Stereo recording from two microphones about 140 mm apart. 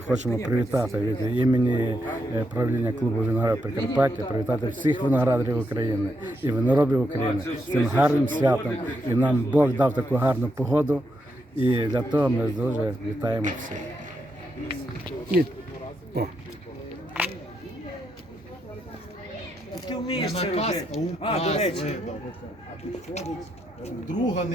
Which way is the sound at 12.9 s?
30° right (ahead or behind).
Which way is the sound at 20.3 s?
45° left (ahead or behind).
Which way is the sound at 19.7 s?
30° left (ahead or behind).